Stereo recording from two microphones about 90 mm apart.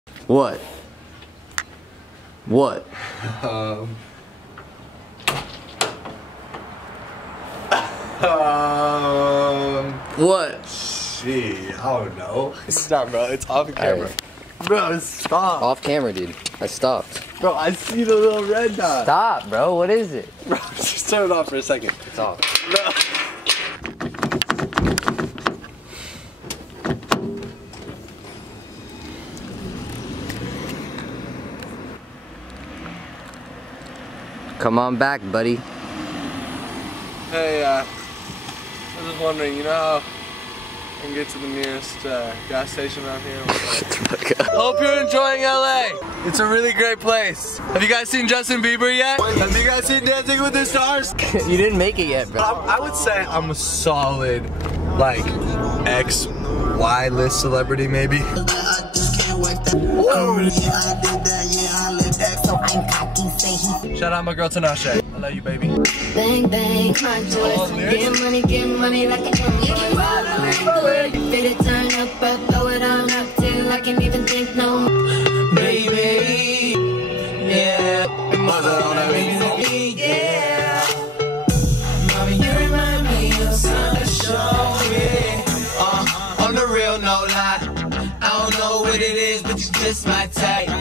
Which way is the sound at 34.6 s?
Centre (ahead or behind).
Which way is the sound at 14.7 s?
20° left (ahead or behind).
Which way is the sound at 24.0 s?
Centre (ahead or behind).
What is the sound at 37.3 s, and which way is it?
Speech, 5° left (ahead or behind).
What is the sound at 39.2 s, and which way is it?
Speech, 5° left (ahead or behind).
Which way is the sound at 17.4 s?
35° left (ahead or behind).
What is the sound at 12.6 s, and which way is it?
Speech, 25° left (ahead or behind).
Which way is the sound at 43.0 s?
25° right (ahead or behind).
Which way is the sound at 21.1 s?
25° left (ahead or behind).